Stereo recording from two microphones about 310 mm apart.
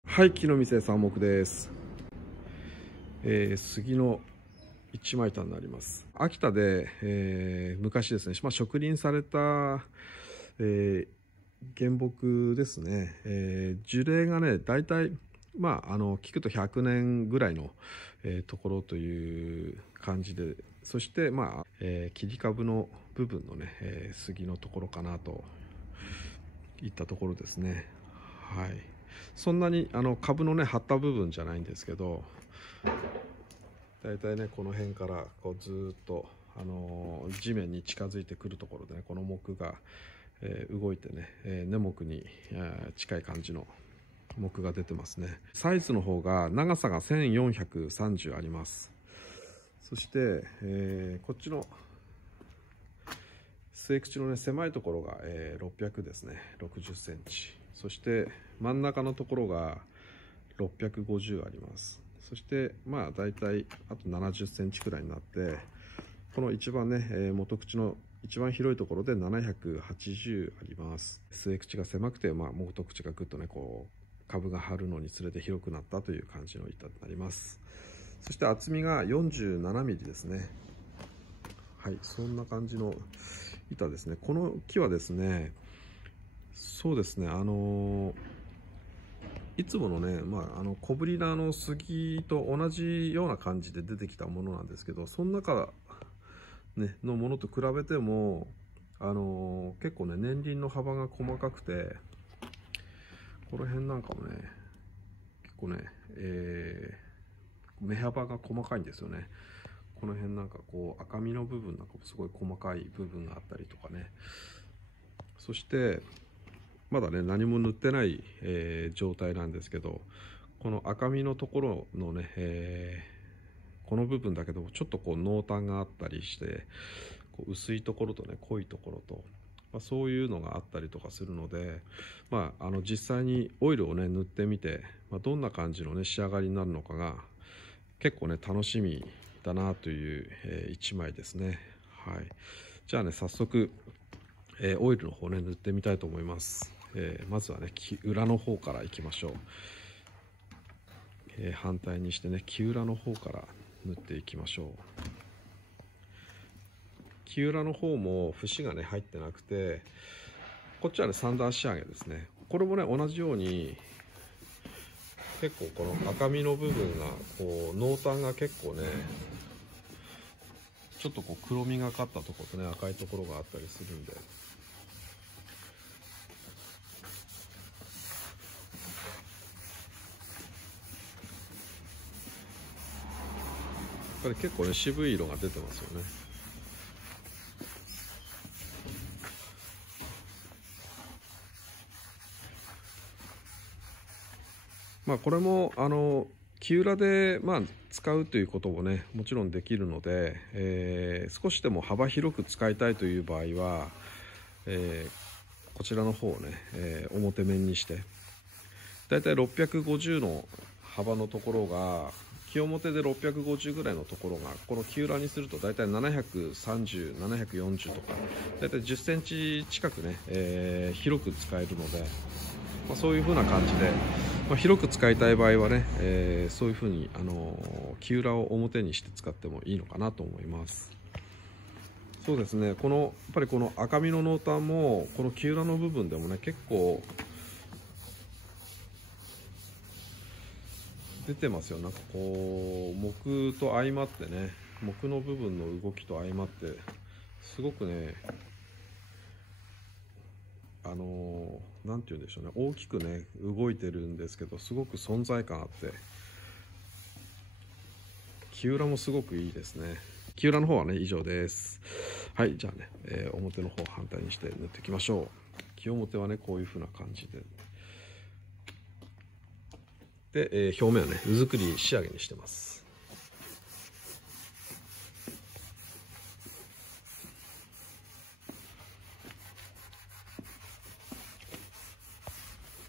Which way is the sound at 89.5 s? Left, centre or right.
Centre.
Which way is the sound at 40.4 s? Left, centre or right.
Centre.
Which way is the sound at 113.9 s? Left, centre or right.
Centre.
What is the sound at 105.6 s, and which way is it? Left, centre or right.
Speech, centre.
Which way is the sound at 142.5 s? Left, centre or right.
Centre.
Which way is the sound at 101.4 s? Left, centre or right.
Centre.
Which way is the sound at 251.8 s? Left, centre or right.
Centre.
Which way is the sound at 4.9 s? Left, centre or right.
Centre.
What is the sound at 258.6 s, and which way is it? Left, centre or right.
Speech, centre.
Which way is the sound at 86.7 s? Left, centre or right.
Centre.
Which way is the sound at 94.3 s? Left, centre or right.
Centre.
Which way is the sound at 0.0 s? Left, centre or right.
Centre.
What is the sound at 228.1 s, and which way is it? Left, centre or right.
Speech, centre.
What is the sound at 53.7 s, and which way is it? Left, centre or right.
Speech, centre.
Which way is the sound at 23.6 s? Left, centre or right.
Centre.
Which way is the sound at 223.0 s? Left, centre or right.
Centre.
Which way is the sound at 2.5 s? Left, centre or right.
Centre.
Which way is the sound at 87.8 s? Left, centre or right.
Right.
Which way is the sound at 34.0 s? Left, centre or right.
Centre.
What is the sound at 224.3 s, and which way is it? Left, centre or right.
Speech, centre.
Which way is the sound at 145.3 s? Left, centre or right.
Centre.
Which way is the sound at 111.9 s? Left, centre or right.
Centre.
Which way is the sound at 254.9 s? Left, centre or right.
Centre.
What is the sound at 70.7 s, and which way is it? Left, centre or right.
Speech, centre.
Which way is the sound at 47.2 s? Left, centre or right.
Centre.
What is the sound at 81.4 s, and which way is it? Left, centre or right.
Speech, centre.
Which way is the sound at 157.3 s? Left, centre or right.
Centre.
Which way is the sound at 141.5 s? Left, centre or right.
Centre.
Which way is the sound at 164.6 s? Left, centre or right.
Centre.